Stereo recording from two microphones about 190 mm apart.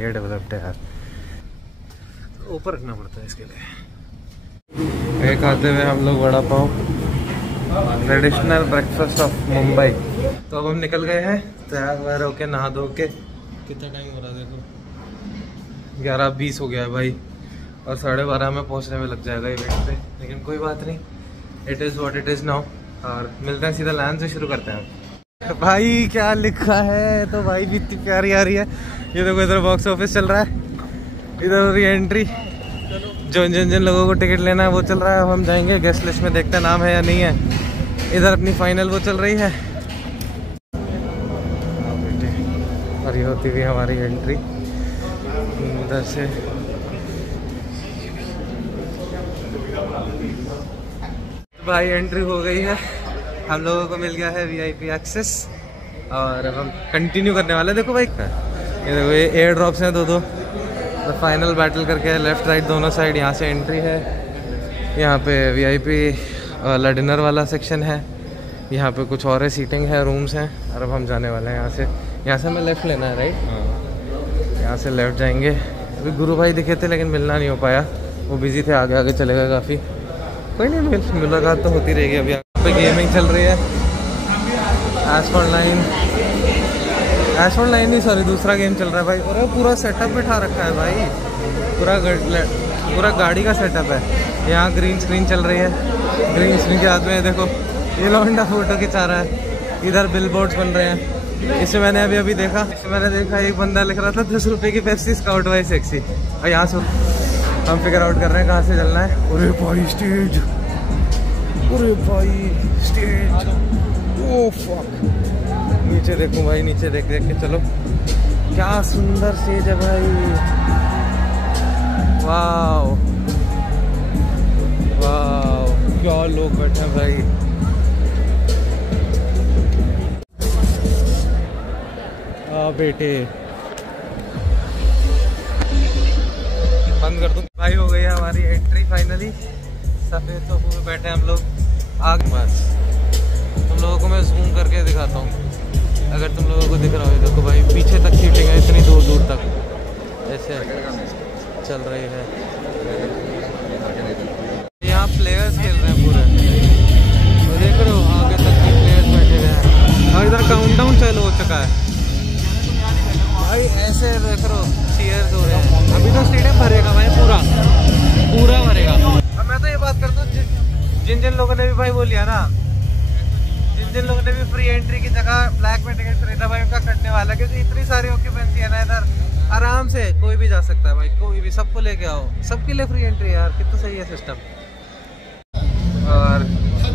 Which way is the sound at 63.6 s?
20° left (ahead or behind).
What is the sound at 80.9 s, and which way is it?
A man's voice, centre (ahead or behind).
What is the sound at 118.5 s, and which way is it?
Speech, centre (ahead or behind).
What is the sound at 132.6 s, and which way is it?
Speech, 40° left (ahead or behind).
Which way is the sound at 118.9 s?
20° left (ahead or behind).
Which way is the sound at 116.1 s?
20° left (ahead or behind).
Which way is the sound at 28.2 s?
Centre (ahead or behind).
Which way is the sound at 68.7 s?
5° right (ahead or behind).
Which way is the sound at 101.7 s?
10° left (ahead or behind).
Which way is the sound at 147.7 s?
5° left (ahead or behind).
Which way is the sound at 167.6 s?
15° right (ahead or behind).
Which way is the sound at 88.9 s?
10° left (ahead or behind).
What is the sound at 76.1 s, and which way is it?
A man's voice, 20° left (ahead or behind).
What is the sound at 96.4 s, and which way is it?
Speech, 20° left (ahead or behind).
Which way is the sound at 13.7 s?
40° right (ahead or behind).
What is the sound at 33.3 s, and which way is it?
Speech, centre (ahead or behind).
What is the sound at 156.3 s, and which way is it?
Music, 30° left (ahead or behind).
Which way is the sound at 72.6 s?
30° left (ahead or behind).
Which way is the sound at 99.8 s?
15° left (ahead or behind).